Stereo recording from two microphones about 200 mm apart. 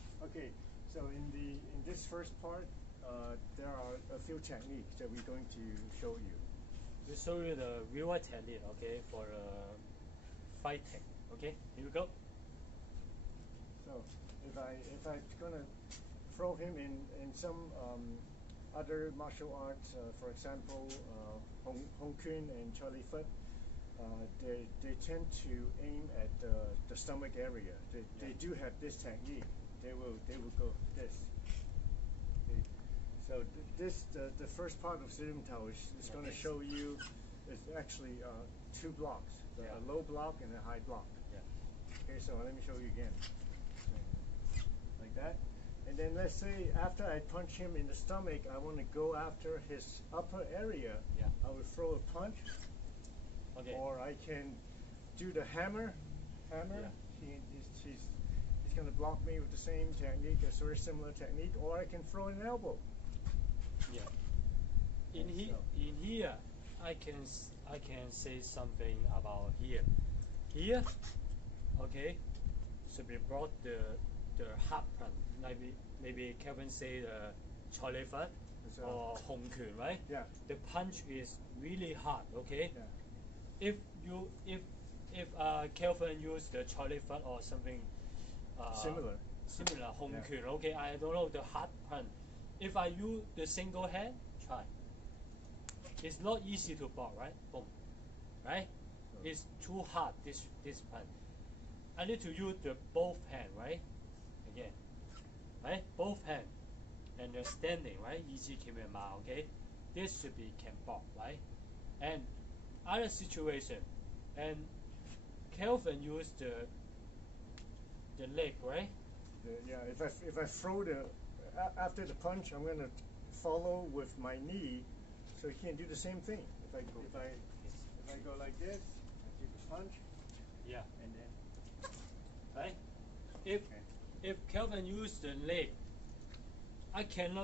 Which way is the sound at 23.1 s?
15° left (ahead or behind).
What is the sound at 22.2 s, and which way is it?
Speech, 10° left (ahead or behind).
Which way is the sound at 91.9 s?
5° right (ahead or behind).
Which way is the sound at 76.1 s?
5° right (ahead or behind).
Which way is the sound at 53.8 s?
10° left (ahead or behind).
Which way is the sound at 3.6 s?
15° left (ahead or behind).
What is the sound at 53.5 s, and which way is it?
Speech, 5° right (ahead or behind).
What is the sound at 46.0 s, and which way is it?
Speech, 10° left (ahead or behind).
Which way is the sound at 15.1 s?
10° left (ahead or behind).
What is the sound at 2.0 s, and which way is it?
Speech, 10° left (ahead or behind).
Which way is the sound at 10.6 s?
5° right (ahead or behind).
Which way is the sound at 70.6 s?
10° right (ahead or behind).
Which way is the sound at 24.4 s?
15° left (ahead or behind).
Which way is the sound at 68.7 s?
10° right (ahead or behind).